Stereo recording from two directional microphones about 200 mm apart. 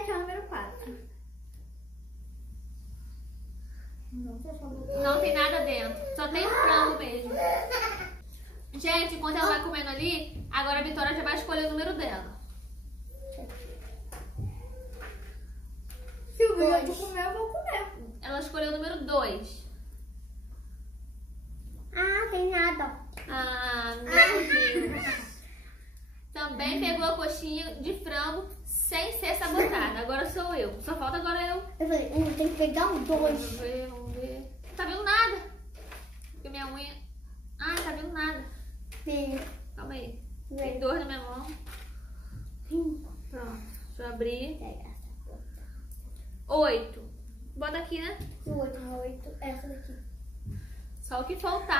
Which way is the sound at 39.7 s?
5° right (ahead or behind).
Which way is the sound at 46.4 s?
5° right (ahead or behind).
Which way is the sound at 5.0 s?
Centre (ahead or behind).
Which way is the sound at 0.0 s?
10° left (ahead or behind).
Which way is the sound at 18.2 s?
Centre (ahead or behind).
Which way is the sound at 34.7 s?
5° right (ahead or behind).